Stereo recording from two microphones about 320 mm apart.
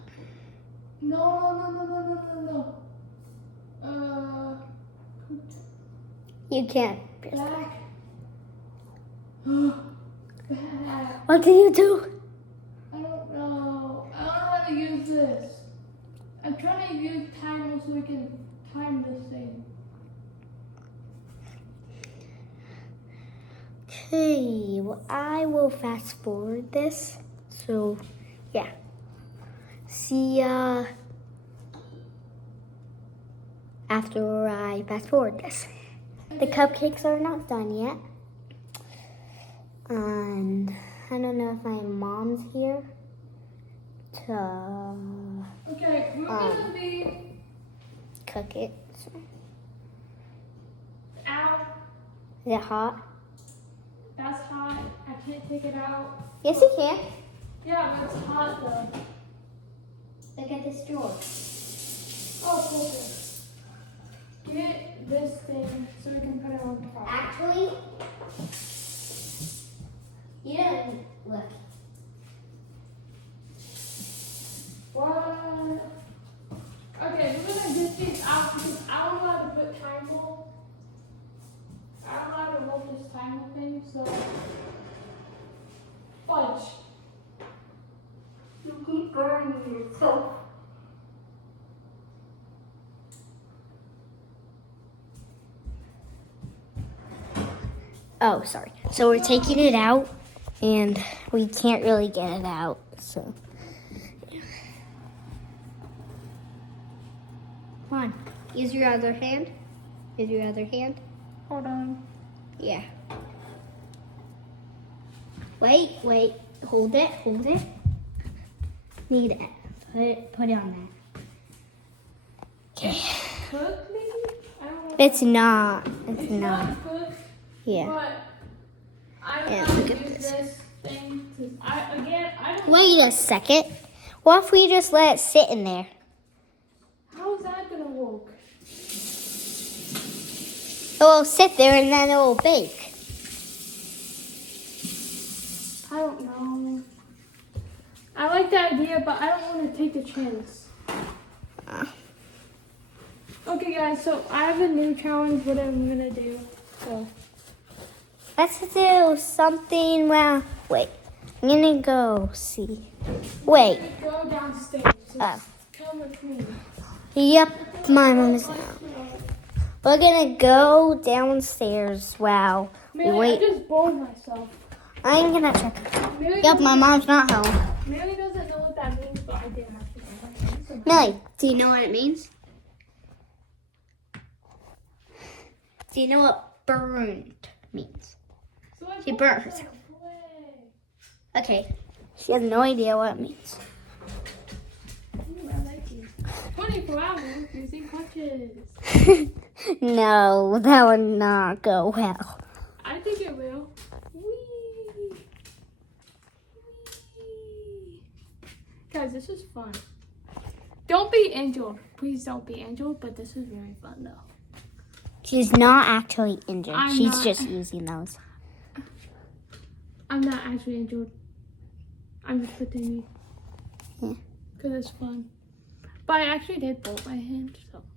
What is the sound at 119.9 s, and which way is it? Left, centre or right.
A woman's voice, right.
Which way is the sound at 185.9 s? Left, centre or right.
Right.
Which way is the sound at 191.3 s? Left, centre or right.
Right.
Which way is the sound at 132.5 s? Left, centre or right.
Centre.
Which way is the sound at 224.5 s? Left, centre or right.
Centre.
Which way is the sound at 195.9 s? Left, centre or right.
Centre.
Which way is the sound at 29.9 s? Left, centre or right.
Centre.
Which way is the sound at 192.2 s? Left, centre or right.
Centre.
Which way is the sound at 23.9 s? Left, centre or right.
Centre.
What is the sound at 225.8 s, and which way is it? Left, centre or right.
Speech, centre.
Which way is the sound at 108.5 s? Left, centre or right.
Right.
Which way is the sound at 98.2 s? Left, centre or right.
Centre.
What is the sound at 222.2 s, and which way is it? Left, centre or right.
A woman's voice, centre.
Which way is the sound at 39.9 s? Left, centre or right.
Centre.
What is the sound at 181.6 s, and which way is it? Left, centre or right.
A woman's voice, right.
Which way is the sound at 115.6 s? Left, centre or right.
Right.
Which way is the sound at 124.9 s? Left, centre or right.
Centre.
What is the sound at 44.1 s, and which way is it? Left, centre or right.
Speech, centre.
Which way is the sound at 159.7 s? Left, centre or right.
Centre.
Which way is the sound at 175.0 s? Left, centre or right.
Centre.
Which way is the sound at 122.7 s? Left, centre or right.
Centre.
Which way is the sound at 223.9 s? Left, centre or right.
Centre.